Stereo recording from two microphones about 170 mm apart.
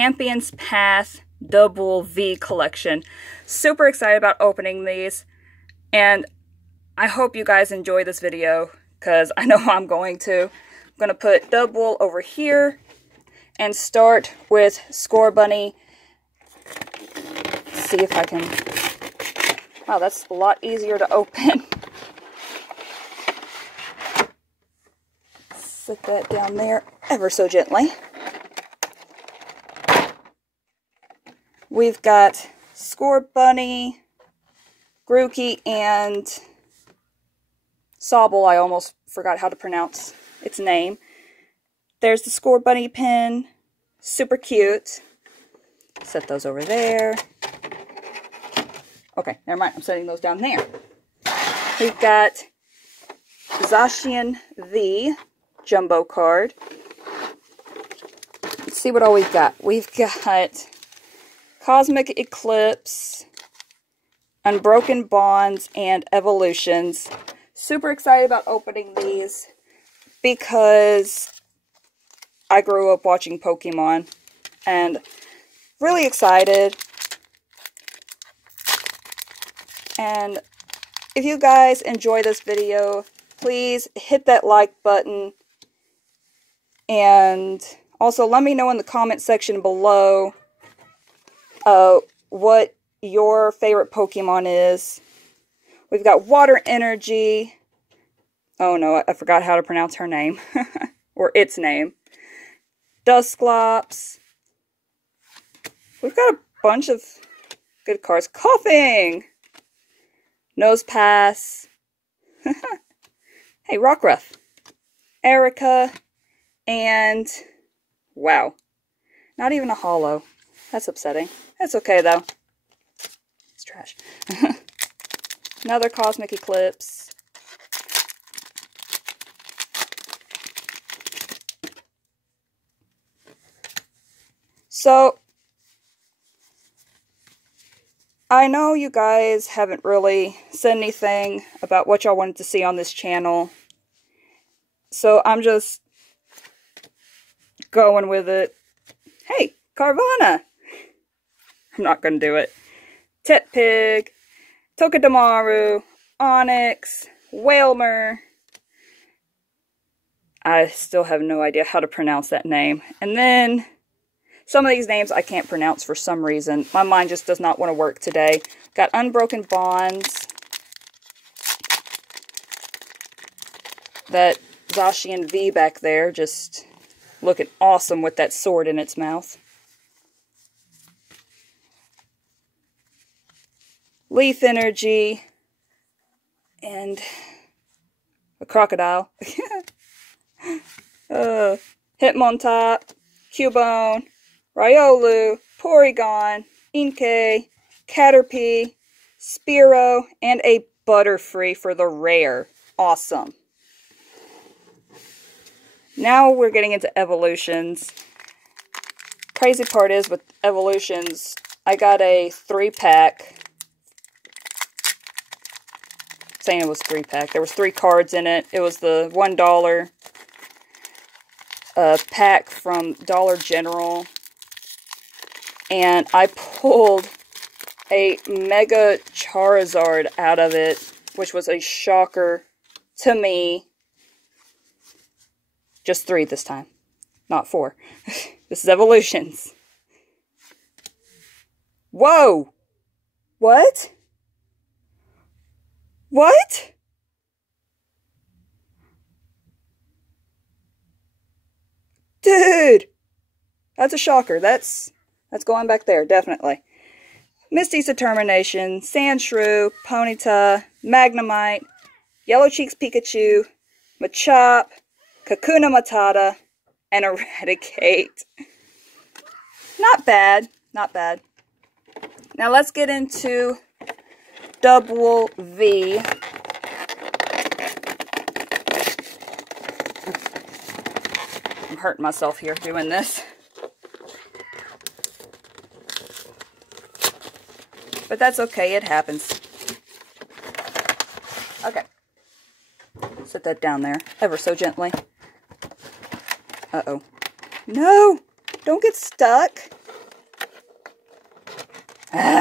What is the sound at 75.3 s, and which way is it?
Crumpling, centre (ahead or behind).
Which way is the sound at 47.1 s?
50° left (ahead or behind).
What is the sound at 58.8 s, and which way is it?
Speech, 5° left (ahead or behind).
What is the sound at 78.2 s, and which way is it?
Tearing, 10° left (ahead or behind).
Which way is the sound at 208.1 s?
5° left (ahead or behind).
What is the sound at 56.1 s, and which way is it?
Speech, 15° left (ahead or behind).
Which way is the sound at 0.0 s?
Centre (ahead or behind).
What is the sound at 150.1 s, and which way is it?
Speech, 10° left (ahead or behind).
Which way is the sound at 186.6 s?
5° left (ahead or behind).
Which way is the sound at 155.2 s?
5° left (ahead or behind).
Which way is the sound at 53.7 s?
Centre (ahead or behind).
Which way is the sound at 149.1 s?
5° left (ahead or behind).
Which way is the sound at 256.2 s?
5° left (ahead or behind).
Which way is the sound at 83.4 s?
Centre (ahead or behind).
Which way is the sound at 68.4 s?
40° left (ahead or behind).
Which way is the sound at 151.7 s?
5° left (ahead or behind).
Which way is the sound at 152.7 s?
Centre (ahead or behind).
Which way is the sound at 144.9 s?
Centre (ahead or behind).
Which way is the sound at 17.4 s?
5° right (ahead or behind).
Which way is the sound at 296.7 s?
5° left (ahead or behind).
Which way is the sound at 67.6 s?
20° left (ahead or behind).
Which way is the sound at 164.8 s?
5° left (ahead or behind).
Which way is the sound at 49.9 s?
35° left (ahead or behind).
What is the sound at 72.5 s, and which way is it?
Speech, centre (ahead or behind).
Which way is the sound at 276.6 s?
5° right (ahead or behind).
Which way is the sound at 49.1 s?
15° left (ahead or behind).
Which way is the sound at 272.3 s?
10° left (ahead or behind).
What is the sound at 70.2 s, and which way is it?
Speech, centre (ahead or behind).